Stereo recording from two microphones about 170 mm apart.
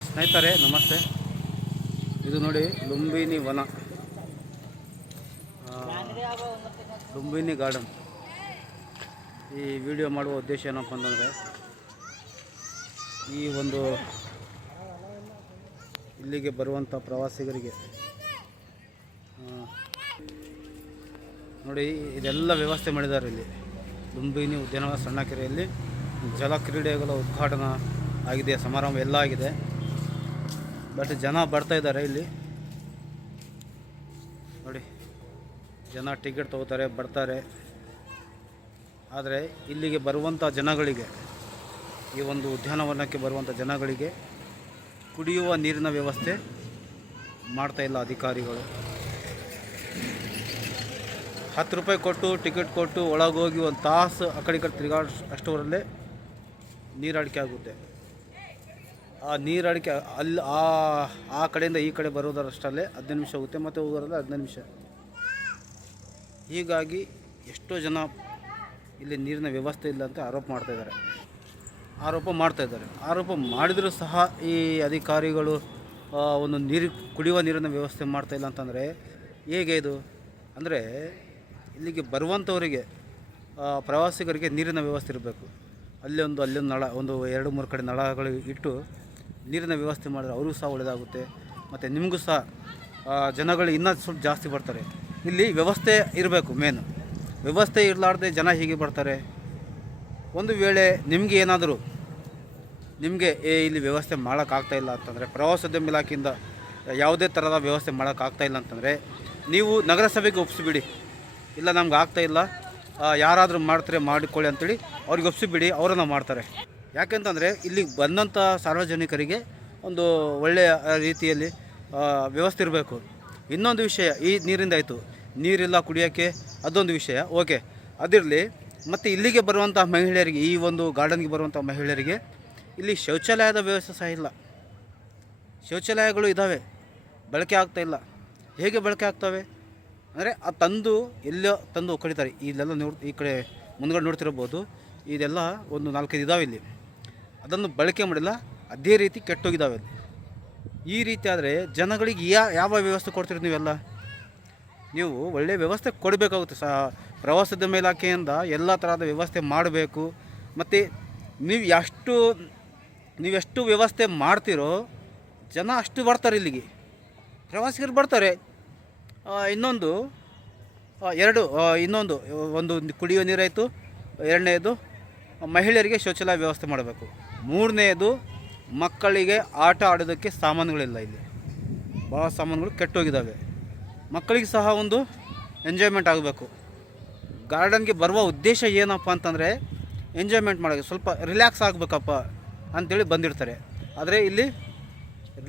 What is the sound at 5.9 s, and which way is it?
Speech, 45° right (ahead or behind).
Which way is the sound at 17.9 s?
55° right (ahead or behind).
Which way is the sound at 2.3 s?
5° right (ahead or behind).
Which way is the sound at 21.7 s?
5° right (ahead or behind).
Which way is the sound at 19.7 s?
65° right (ahead or behind).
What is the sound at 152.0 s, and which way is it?
Speech, 5° right (ahead or behind).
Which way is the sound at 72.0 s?
Centre (ahead or behind).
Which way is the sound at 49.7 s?
75° right (ahead or behind).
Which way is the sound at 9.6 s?
10° right (ahead or behind).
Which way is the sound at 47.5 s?
5° right (ahead or behind).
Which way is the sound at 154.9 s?
10° right (ahead or behind).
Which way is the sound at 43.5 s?
5° right (ahead or behind).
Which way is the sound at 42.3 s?
5° right (ahead or behind).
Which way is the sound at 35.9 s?
5° right (ahead or behind).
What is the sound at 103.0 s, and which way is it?
A man's voice, 5° right (ahead or behind).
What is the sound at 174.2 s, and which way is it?
Speech, 5° right (ahead or behind).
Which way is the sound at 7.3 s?
5° right (ahead or behind).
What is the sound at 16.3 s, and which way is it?
Speech, 10° right (ahead or behind).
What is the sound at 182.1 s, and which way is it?
Speech, 5° right (ahead or behind).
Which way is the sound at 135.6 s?
5° right (ahead or behind).